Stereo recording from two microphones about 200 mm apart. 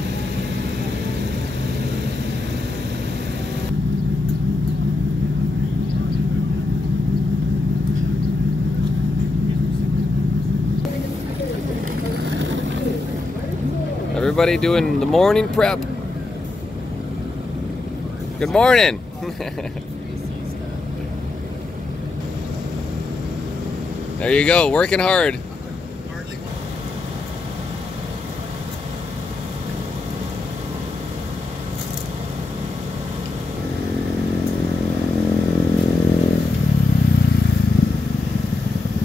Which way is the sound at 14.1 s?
5° left (ahead or behind).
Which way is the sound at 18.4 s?
5° left (ahead or behind).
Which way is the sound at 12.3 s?
70° right (ahead or behind).